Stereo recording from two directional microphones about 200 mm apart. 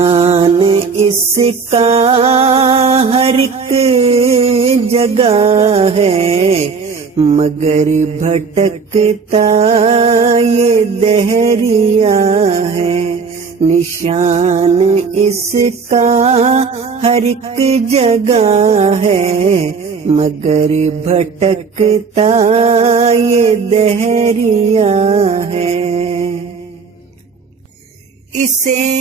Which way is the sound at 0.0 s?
30° right (ahead or behind).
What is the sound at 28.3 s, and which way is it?
Mantra, 35° right (ahead or behind).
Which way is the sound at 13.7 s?
35° right (ahead or behind).